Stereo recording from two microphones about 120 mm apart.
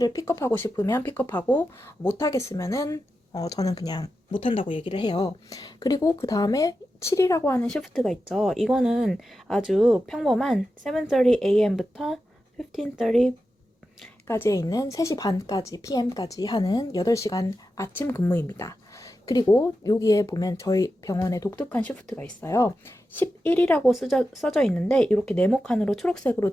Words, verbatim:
픽업하고 싶으면 픽업하고 못하겠으면은 어, 저는 그냥 못한다고 얘기를 해요. 그리고 그 다음에 칠이라고 하는 시프트가 있죠. 이거는 아주 평범한 seven thirty a m 부터 fifteen thirty 까지에 있는 세 시 반까지 피엠까지 하는 여덟 시간 아침 근무입니다. 그리고 여기에 보면 저희 병원에 독특한 시프트가 있어요. 십일이라고 써져, 써져 있는데 이렇게 네모칸으로 초록색으로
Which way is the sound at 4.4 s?
45° left (ahead or behind).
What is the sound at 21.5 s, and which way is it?
Speech, 10° left (ahead or behind).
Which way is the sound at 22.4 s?
25° left (ahead or behind).